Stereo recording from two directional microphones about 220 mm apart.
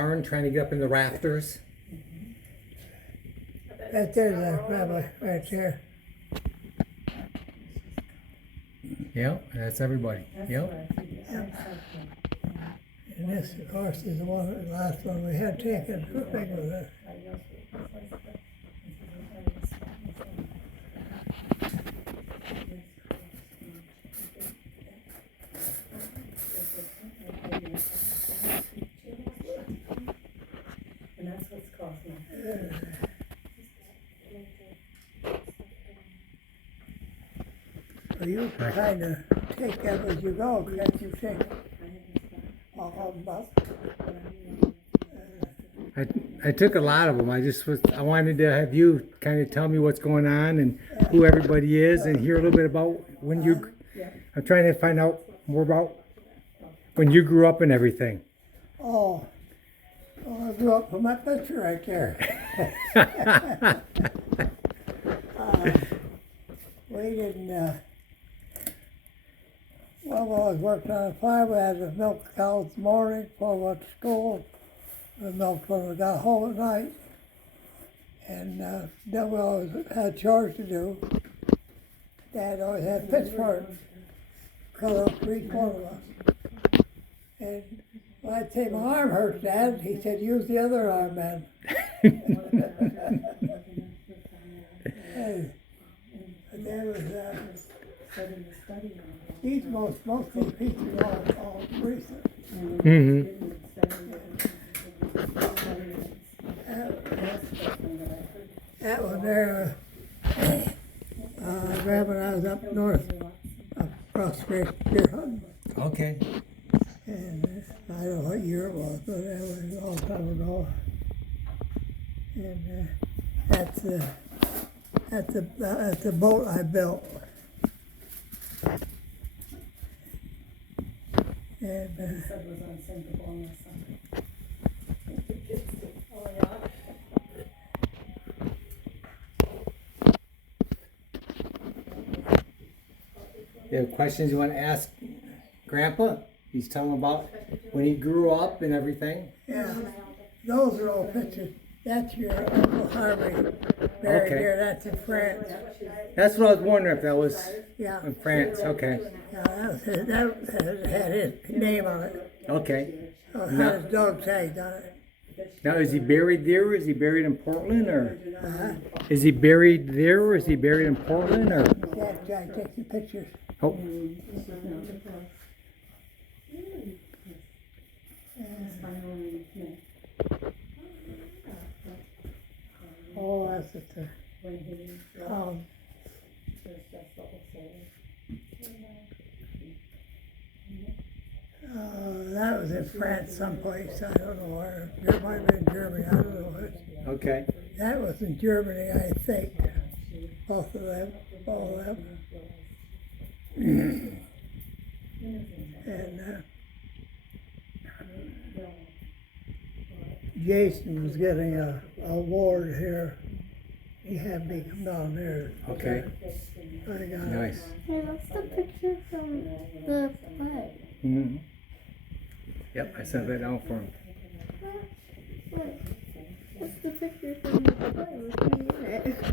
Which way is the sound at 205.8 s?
55° right (ahead or behind).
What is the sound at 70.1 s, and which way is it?
Speech, 20° right (ahead or behind).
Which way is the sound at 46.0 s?
10° left (ahead or behind).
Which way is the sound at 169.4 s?
5° left (ahead or behind).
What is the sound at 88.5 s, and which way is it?
Speech, 25° right (ahead or behind).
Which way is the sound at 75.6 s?
15° right (ahead or behind).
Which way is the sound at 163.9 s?
55° right (ahead or behind).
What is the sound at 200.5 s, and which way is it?
Speech, 45° right (ahead or behind).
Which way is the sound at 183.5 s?
35° right (ahead or behind).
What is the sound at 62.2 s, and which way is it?
Speech, 10° left (ahead or behind).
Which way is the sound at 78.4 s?
15° right (ahead or behind).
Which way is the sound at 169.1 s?
10° right (ahead or behind).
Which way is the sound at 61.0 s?
20° right (ahead or behind).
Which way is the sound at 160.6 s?
55° right (ahead or behind).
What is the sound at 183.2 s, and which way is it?
Mantra, 40° right (ahead or behind).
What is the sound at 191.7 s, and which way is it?
Speech, 50° right (ahead or behind).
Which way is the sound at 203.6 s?
55° right (ahead or behind).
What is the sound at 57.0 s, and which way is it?
Speech, 10° left (ahead or behind).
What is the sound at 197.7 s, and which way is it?
Speech, 50° right (ahead or behind).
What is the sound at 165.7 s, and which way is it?
Speech, 5° right (ahead or behind).